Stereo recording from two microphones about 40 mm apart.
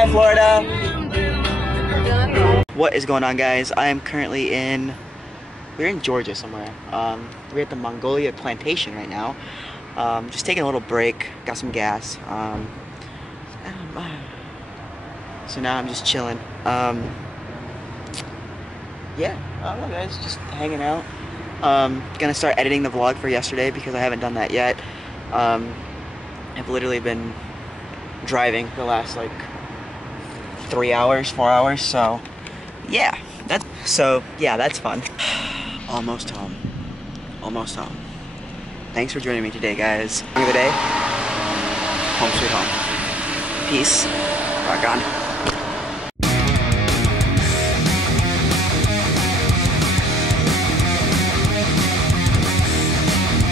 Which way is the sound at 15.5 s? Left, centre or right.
Centre.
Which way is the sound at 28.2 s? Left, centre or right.
Centre.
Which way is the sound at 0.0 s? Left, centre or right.
Centre.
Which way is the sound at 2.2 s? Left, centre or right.
Centre.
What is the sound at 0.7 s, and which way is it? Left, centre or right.
Music, left.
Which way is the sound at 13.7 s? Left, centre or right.
Centre.